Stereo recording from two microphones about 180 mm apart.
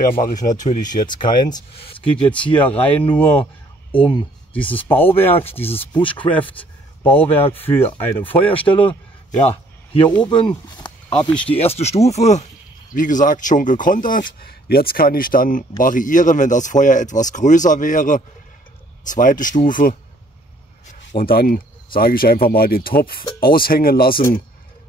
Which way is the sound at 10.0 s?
25° left (ahead or behind).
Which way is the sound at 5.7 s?
30° left (ahead or behind).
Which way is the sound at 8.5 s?
30° left (ahead or behind).